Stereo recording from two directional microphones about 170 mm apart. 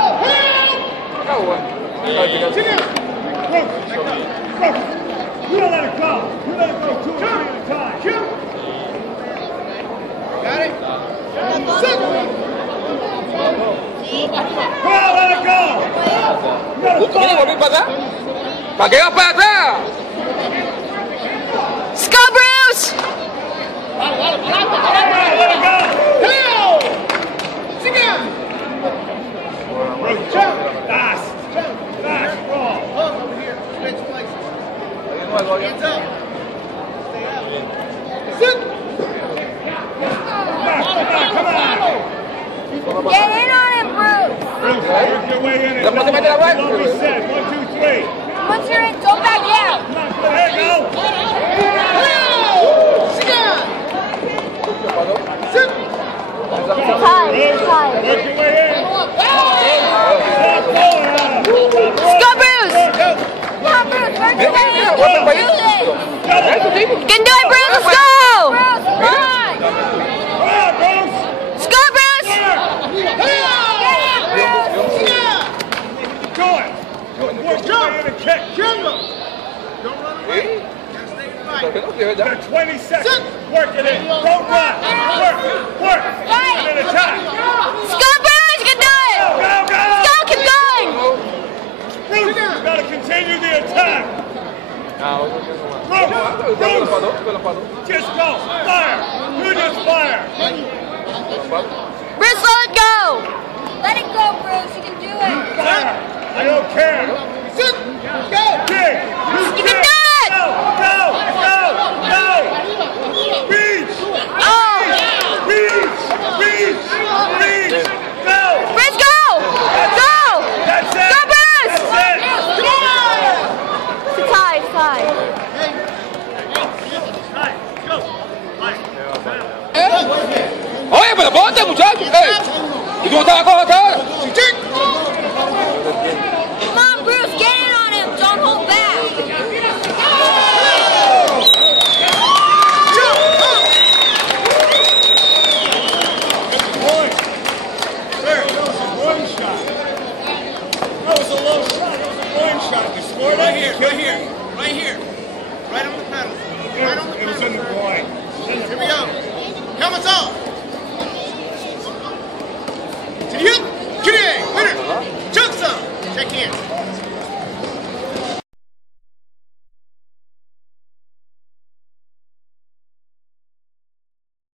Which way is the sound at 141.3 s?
Centre (ahead or behind).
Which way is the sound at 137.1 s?
35° left (ahead or behind).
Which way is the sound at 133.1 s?
5° left (ahead or behind).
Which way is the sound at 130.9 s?
5° left (ahead or behind).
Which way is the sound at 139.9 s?
20° left (ahead or behind).